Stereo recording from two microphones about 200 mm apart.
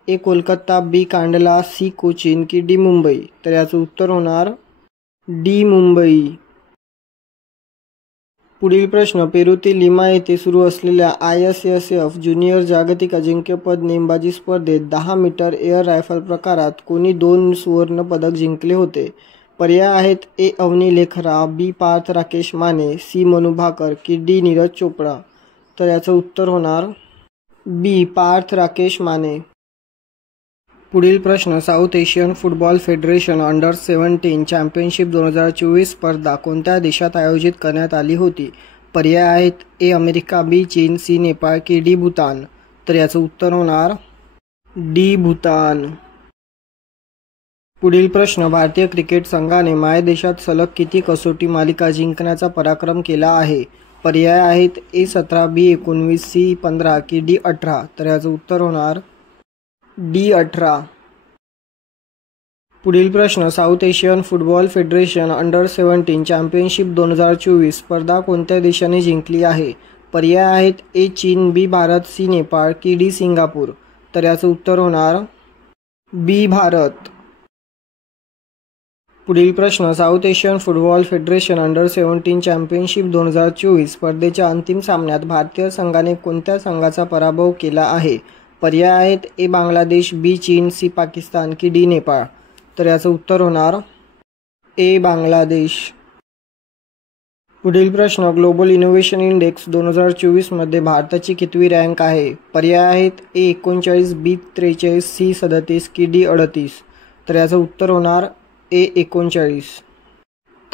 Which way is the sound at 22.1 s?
35° left (ahead or behind).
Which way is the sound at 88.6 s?
35° left (ahead or behind).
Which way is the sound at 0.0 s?
40° left (ahead or behind).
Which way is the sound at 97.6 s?
35° left (ahead or behind).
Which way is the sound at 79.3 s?
35° left (ahead or behind).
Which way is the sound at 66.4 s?
35° left (ahead or behind).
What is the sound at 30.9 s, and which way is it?
Speech, 45° left (ahead or behind).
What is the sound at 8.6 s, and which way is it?
Speech, 35° left (ahead or behind).